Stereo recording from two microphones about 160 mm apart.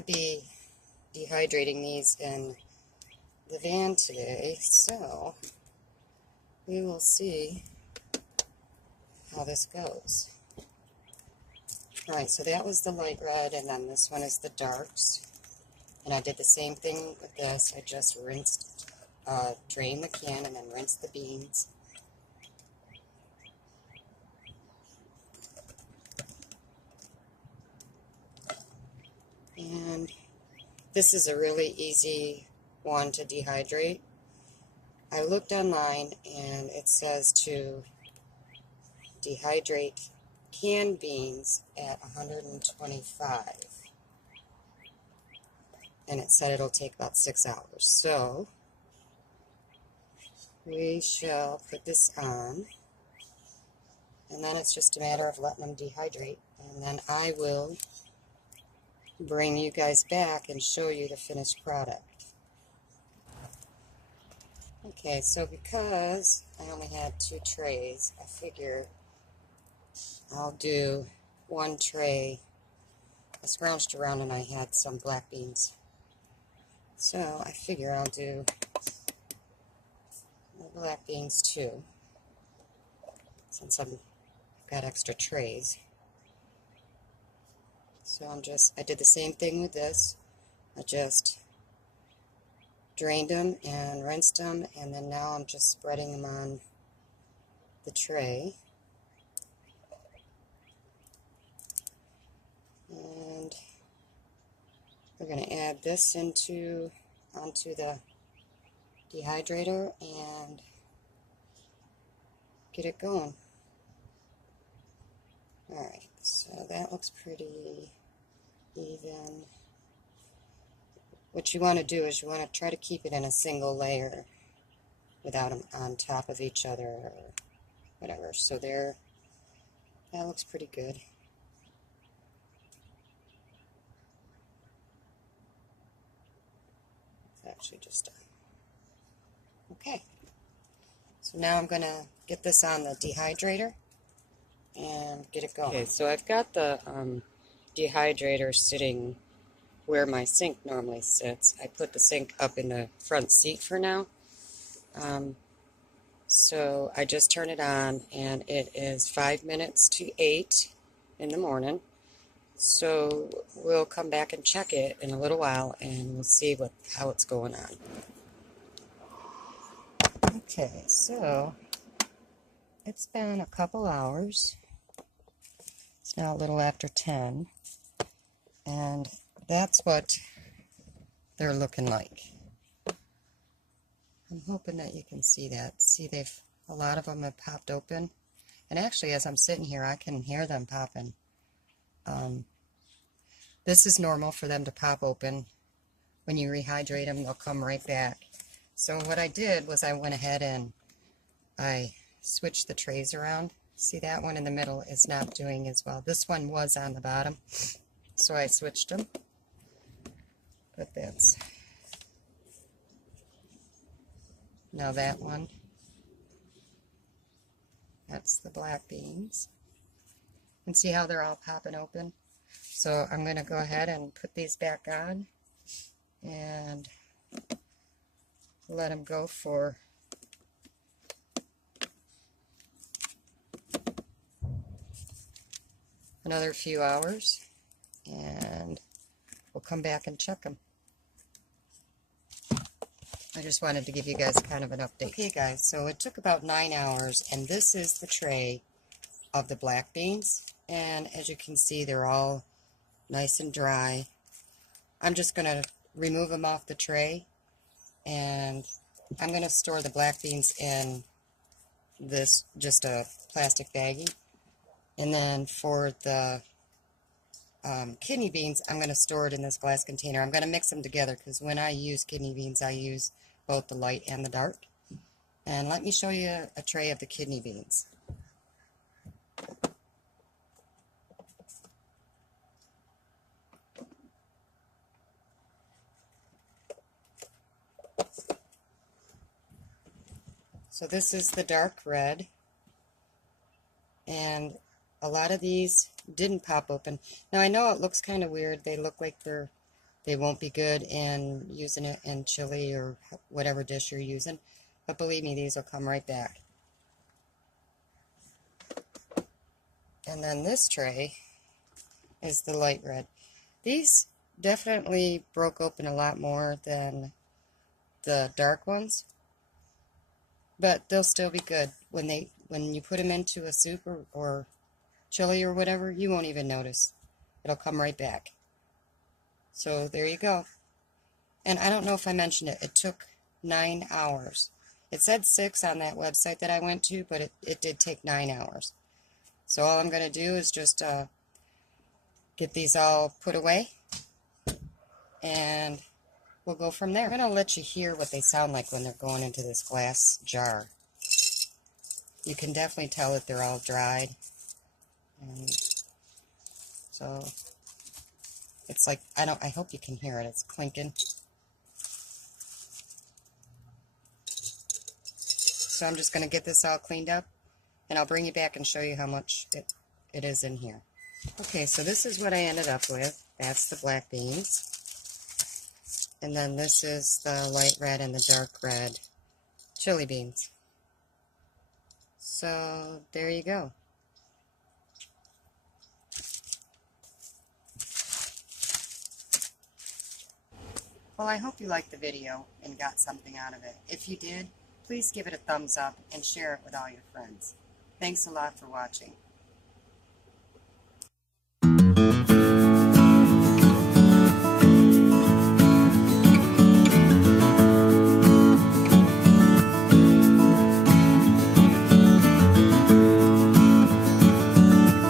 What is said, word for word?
be dehydrating these in the van today, so we will see how this goes. Alright, so that was the light red, and then this one is the darks. And I did the same thing with this. I just rinsed, uh, drained the can and then rinsed the beans. And this is a really easy one to dehydrate. I looked online and it says to dehydrate canned beans at one hundred twenty-five. And it said it'll take about six hours. So we shall put this on. And then it's just a matter of letting them dehydrate. And then I will bring you guys back and show you the finished product. Okay, so because I only had two trays, I figure I'll do one tray. I scrounged around and I had some black beans. So I figure I'll do the black beans too, since I've got extra trays. So I'm just, I did the same thing with this. I just drained them and rinsed them, and then now I'm just spreading them on the tray. And we're going to add this into onto the dehydrator and get it going. Alright, so that looks pretty even. What you want to do is you want to try to keep it in a single layer without them on top of each other or whatever. So there, that looks pretty good. It's actually just done. Okay. So now I'm going to get this on the dehydrator and get it going. Okay, so I've got the um, dehydrator sitting where my sink normally sits. I put the sink up in the front seat for now. Um, so I just turn it on, and it is five minutes to eight in the morning. So we'll come back and check it in a little while, and we'll see what how it's going on. Okay, so it's been a couple hours. It's now a little after ten, and that's what they're looking like. I'm hoping that you can see that. See, they've a lot of them have popped open, and actually, as I'm sitting here, I can hear them popping. Um, this is normal for them to pop open. When you rehydrate them, they'll come right back. So what I did was I went ahead and I switched the trays around. See, that one in the middle is not doing as well. This one was on the bottom, so I switched them. But that's now that one That's the black beans. And see how they're all popping open? So I'm going to go ahead and put these back on and let them go for another few hours, and we'll come back and check them. I just wanted to give you guys kind of an update. Okay guys, so it took about nine hours, and this is the tray of the black beans, and as you can see, they're all nice and dry. I'm just going to remove them off the tray, and I'm going to store the black beans in this, just a plastic baggie. And then for the um, kidney beans, I'm going to store it in this glass container. I'm going to mix them together because when I use kidney beans, I use both the light and the dark. And let me show you a tray of the kidney beans. So this is the dark red, and a lot of these didn't pop open. Now I know it looks kind of weird. They look like they're they won't be good in using it in chili or whatever dish you're using, but believe me, these will come right back. And then this tray is the light red. These definitely broke open a lot more than the dark ones, but they'll still be good. When they when you put them into a soup or, or chili or whatever, you won't even notice. It'll come right back. So there you go. And I don't know if I mentioned it, it took nine hours. It said six on that website that I went to, but it, it did take nine hours. So all I'm going to do is just uh, get these all put away, and we'll go from there. I'm going to let you hear what they sound like when they're going into this glass jar. You can definitely tell that they're all dried. And so it's like, I don't I hope you can hear it. It's clinking. So I'm just going to get this all cleaned up, and I'll bring you back and show you how much it, it is in here. Okay, so this is what I ended up with. That's the black beans. And then this is the light red and the dark red chili beans. So there you go. Well, I hope you liked the video and got something out of it. If you did, please give it a thumbs up and share it with all your friends. Thanks a lot for watching.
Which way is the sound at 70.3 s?
40° left (ahead or behind).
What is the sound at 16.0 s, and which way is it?
A woman's voice, 35° left (ahead or behind).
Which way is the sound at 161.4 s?
5° right (ahead or behind).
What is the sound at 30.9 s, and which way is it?
Speech, 50° left (ahead or behind).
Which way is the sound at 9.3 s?
50° left (ahead or behind).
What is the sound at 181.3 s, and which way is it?
Speech, 75° right (ahead or behind).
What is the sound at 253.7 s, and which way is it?
Speech, 50° left (ahead or behind).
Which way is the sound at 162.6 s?
10° right (ahead or behind).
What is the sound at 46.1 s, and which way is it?
Speech, 40° left (ahead or behind).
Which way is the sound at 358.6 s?
45° left (ahead or behind).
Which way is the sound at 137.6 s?
45° left (ahead or behind).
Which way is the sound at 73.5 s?
35° left (ahead or behind).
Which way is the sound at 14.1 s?
Centre (ahead or behind).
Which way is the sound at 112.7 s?
45° left (ahead or behind).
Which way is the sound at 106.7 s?
40° left (ahead or behind).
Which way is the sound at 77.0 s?
45° left (ahead or behind).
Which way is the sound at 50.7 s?
50° left (ahead or behind).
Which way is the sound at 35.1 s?
45° left (ahead or behind).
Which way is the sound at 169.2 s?
Centre (ahead or behind).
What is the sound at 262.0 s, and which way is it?
Speech, 60° left (ahead or behind).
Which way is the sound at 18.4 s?
Centre (ahead or behind).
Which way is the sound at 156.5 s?
5° right (ahead or behind).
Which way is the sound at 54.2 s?
40° left (ahead or behind).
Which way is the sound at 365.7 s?
55° left (ahead or behind).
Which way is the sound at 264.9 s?
35° left (ahead or behind).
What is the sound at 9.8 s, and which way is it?
Speech, 30° left (ahead or behind).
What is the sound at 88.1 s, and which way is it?
Speech, 40° left (ahead or behind).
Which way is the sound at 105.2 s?
45° left (ahead or behind).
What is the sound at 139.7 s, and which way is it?
Speech, 50° left (ahead or behind).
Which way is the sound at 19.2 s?
40° left (ahead or behind).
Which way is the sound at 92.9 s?
45° left (ahead or behind).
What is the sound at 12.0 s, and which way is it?
A woman's voice, 45° left (ahead or behind).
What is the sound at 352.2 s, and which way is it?
Speech, 50° left (ahead or behind).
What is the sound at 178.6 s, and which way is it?
Speech, 30° right (ahead or behind).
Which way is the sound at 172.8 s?
55° right (ahead or behind).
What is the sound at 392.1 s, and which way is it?
Speech, 10° left (ahead or behind).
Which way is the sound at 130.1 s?
45° left (ahead or behind).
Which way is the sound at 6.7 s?
55° left (ahead or behind).